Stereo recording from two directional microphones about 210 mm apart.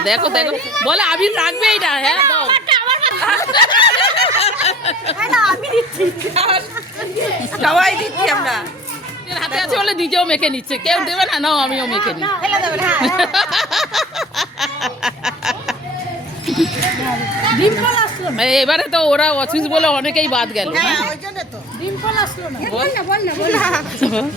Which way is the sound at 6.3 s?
30° right (ahead or behind).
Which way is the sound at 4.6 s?
30° left (ahead or behind).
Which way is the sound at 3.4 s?
20° left (ahead or behind).